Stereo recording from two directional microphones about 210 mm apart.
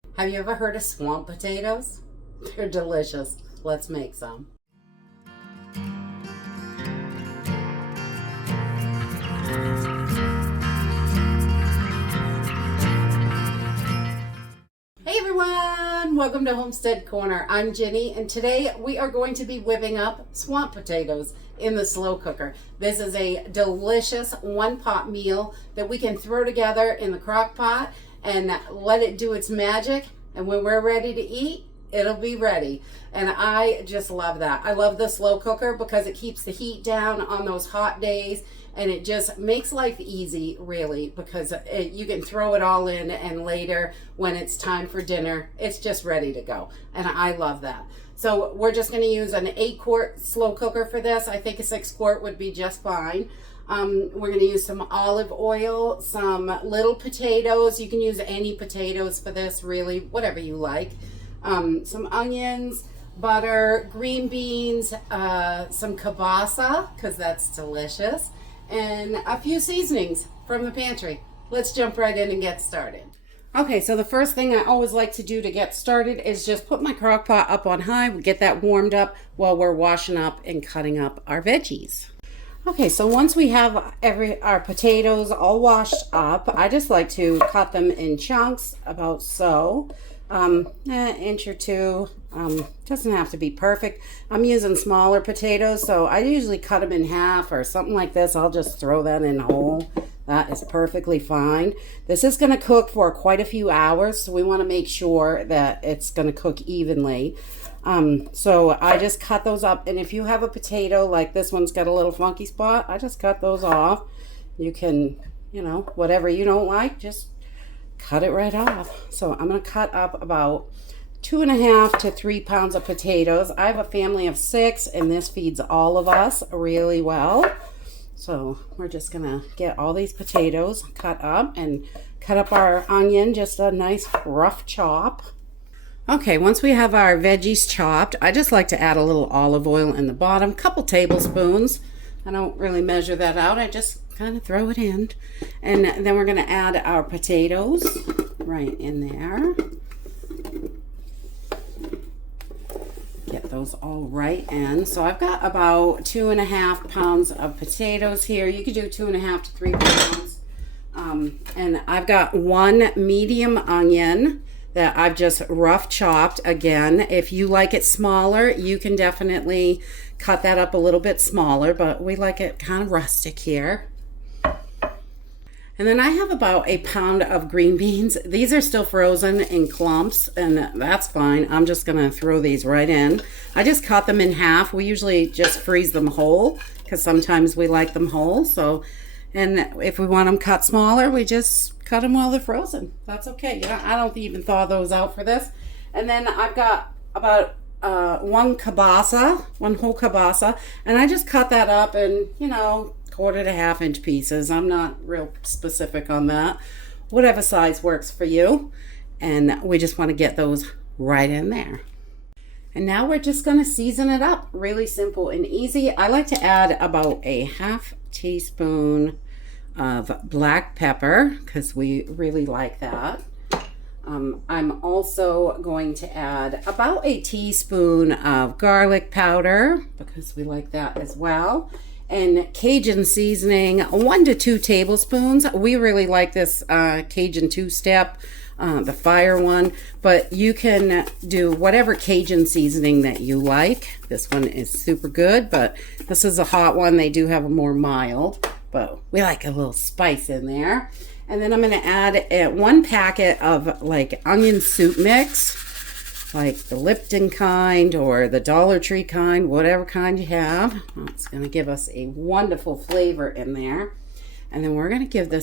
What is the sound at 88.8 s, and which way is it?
Speech, 45° right (ahead or behind).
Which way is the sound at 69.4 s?
20° right (ahead or behind).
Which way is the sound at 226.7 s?
55° right (ahead or behind).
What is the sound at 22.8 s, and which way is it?
A woman's voice, 20° right (ahead or behind).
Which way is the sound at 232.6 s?
55° right (ahead or behind).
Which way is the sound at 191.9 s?
40° right (ahead or behind).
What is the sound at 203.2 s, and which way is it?
Speech, 60° right (ahead or behind).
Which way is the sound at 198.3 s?
60° right (ahead or behind).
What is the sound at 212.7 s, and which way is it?
Speech, 60° right (ahead or behind).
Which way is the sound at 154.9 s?
60° right (ahead or behind).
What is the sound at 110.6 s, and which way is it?
Speech, 40° right (ahead or behind).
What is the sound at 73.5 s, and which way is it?
Speech, 40° right (ahead or behind).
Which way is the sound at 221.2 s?
60° right (ahead or behind).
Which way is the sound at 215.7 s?
60° right (ahead or behind).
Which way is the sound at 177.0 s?
60° right (ahead or behind).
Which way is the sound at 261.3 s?
50° right (ahead or behind).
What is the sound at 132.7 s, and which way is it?
Chopping, 45° right (ahead or behind).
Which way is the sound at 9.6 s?
Centre (ahead or behind).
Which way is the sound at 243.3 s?
60° right (ahead or behind).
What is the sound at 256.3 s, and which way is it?
Rub, 60° right (ahead or behind).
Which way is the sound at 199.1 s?
60° right (ahead or behind).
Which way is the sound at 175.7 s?
60° right (ahead or behind).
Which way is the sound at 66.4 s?
20° right (ahead or behind).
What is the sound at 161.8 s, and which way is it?
Speech, 50° right (ahead or behind).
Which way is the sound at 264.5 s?
50° right (ahead or behind).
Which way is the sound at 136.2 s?
55° right (ahead or behind).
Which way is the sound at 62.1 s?
15° right (ahead or behind).